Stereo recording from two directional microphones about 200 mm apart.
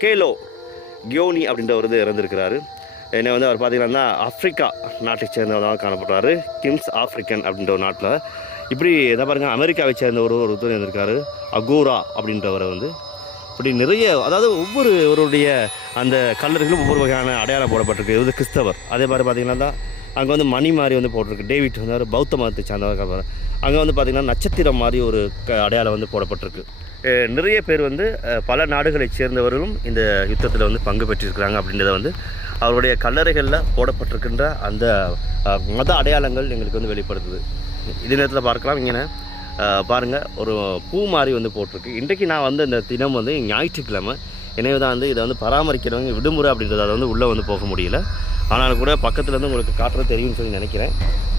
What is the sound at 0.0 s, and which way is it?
Speech, 50° left (ahead or behind).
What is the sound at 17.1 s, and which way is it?
Speech, 50° left (ahead or behind).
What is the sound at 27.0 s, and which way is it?
Speech, 15° left (ahead or behind).